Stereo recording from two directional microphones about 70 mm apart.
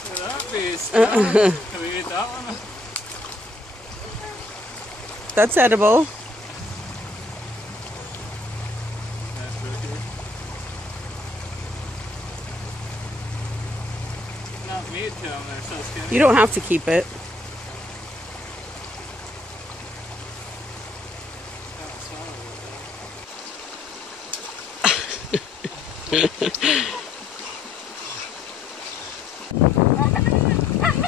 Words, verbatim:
Can we eat that one? That's edible. Not meat to them, they're so skinny. You don't have to keep it.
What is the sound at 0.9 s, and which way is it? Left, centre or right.
Speech, centre.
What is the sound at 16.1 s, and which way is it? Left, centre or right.
Speech, centre.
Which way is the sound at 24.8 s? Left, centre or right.
Centre.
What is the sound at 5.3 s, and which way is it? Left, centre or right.
Speech, right.